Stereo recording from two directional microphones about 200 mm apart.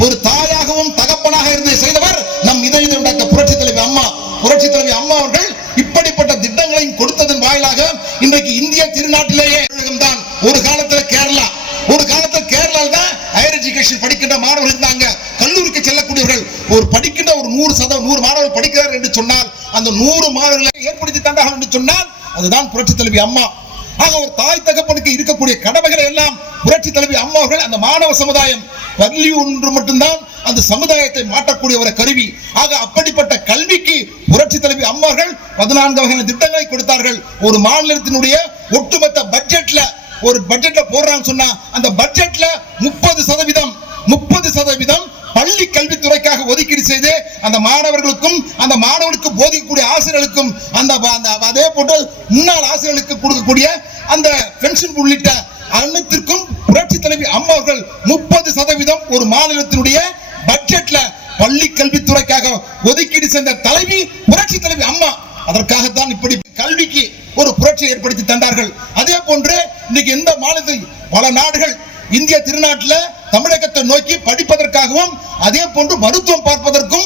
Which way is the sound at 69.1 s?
45° right (ahead or behind).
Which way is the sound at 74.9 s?
40° right (ahead or behind).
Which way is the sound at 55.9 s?
40° right (ahead or behind).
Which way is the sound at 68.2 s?
40° right (ahead or behind).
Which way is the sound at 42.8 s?
40° right (ahead or behind).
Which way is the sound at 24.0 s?
40° right (ahead or behind).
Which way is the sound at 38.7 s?
40° right (ahead or behind).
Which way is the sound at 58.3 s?
40° right (ahead or behind).